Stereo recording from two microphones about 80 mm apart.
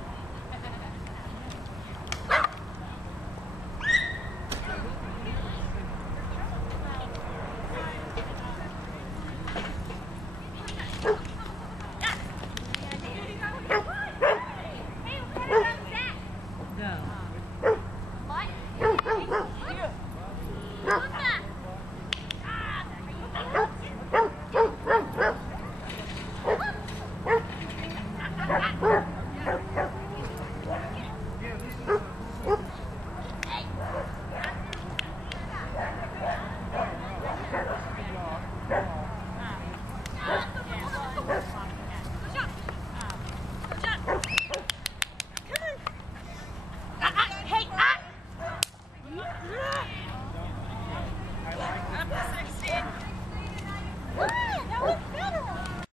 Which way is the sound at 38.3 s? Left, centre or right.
Centre.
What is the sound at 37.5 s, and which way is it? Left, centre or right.
Bow-wow, centre.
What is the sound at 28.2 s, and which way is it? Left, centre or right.
Bow-wow, centre.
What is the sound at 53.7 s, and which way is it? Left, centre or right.
Vehicle, centre.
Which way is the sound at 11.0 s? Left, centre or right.
Centre.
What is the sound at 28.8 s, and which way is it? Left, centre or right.
Bow-wow, centre.